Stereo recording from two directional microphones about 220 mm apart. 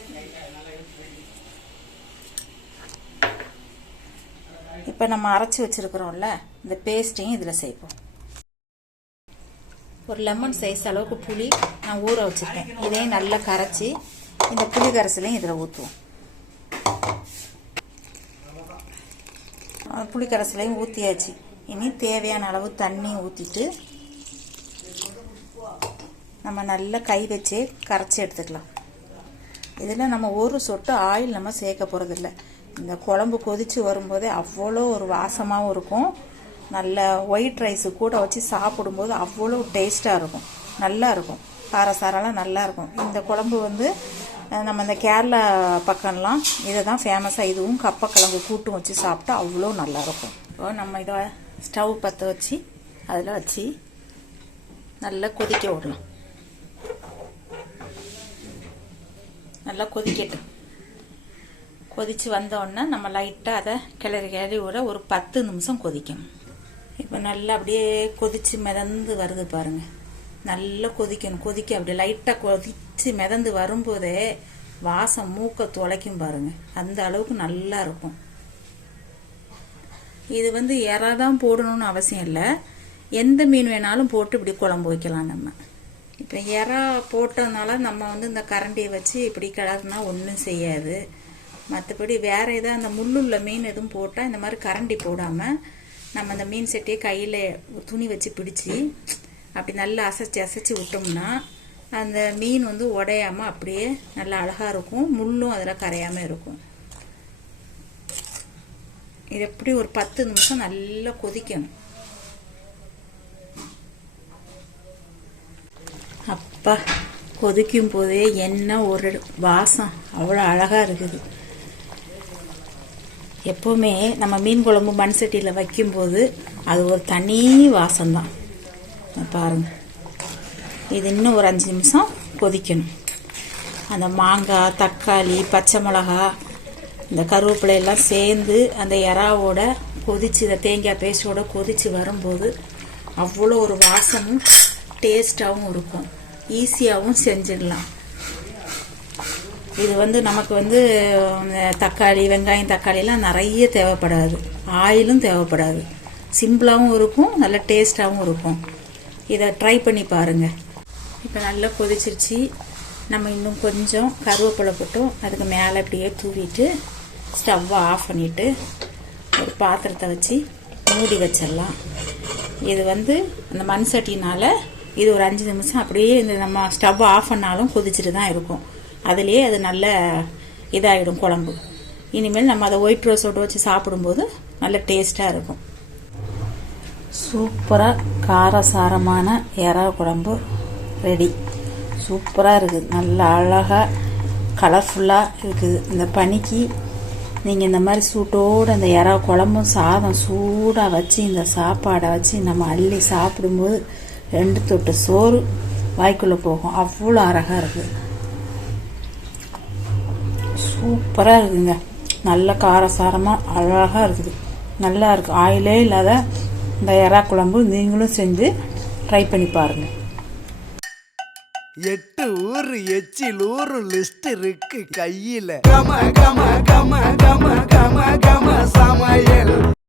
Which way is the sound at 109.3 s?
50° left (ahead or behind).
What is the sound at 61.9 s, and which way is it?
A woman's voice, 5° left (ahead or behind).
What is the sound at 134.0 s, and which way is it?
A woman's voice, 30° left (ahead or behind).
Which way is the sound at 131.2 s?
30° left (ahead or behind).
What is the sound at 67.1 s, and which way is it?
Speech, 35° left (ahead or behind).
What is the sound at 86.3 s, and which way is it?
A woman's voice, 45° left (ahead or behind).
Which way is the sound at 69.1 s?
40° left (ahead or behind).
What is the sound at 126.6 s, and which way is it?
A woman's voice, 35° left (ahead or behind).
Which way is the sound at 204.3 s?
5° right (ahead or behind).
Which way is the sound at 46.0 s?
10° left (ahead or behind).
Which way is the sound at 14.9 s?
10° left (ahead or behind).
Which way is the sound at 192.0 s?
5° right (ahead or behind).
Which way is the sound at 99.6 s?
45° left (ahead or behind).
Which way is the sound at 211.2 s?
10° right (ahead or behind).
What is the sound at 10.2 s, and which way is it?
A woman's voice, 20° left (ahead or behind).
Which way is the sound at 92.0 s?
45° left (ahead or behind).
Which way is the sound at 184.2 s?
25° left (ahead or behind).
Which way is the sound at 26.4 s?
15° left (ahead or behind).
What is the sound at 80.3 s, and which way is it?
A woman's voice, 40° left (ahead or behind).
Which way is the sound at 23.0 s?
20° left (ahead or behind).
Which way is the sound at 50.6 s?
5° left (ahead or behind).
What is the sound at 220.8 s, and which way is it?
Cowbell, centre (ahead or behind).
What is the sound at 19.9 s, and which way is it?
A woman's voice, 15° left (ahead or behind).